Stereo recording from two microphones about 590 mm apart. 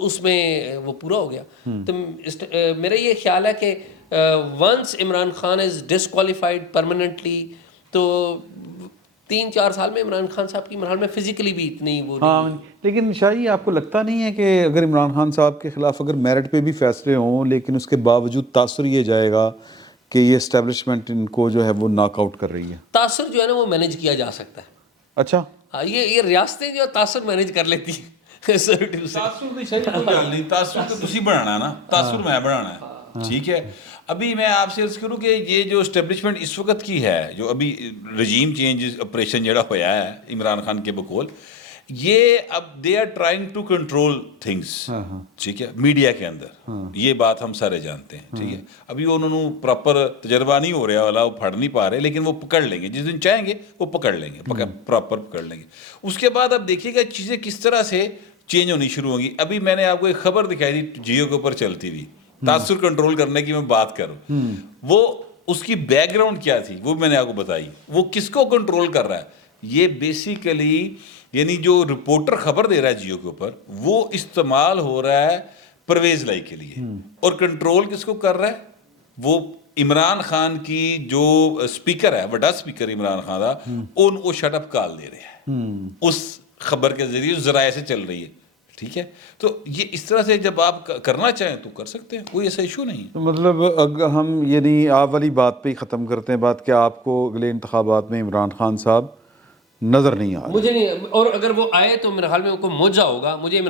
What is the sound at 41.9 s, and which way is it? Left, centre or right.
A man's voice, left.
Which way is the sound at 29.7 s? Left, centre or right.
Centre.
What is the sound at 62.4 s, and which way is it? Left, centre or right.
Speech, left.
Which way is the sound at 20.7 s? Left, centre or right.
Centre.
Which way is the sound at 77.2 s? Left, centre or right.
Left.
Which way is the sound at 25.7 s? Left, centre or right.
Left.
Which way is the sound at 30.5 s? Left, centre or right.
Left.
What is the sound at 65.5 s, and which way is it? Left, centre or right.
Speech, left.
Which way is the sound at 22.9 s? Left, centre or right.
Left.